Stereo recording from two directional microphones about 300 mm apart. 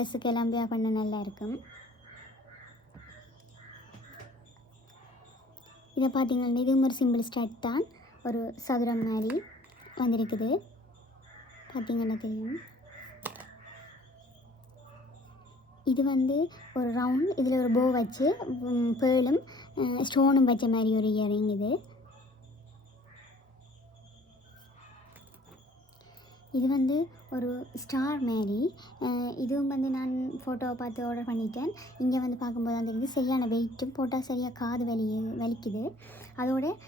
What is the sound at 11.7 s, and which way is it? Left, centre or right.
Speech, centre.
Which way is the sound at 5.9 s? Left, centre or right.
Centre.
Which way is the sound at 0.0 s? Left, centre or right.
Centre.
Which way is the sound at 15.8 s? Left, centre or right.
Centre.